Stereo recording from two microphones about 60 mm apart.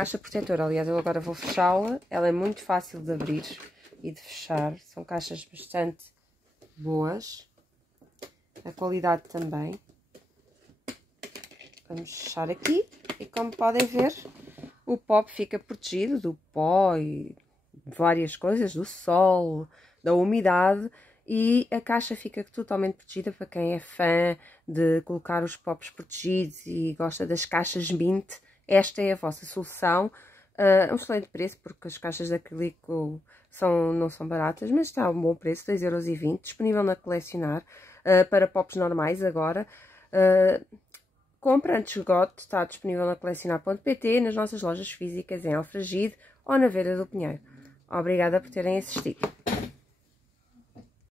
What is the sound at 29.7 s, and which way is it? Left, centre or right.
Speech, left.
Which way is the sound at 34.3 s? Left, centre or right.
Left.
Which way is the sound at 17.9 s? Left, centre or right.
Left.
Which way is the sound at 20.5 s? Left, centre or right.
Left.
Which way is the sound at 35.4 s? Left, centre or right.
Left.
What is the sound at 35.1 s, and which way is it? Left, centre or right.
Speech, left.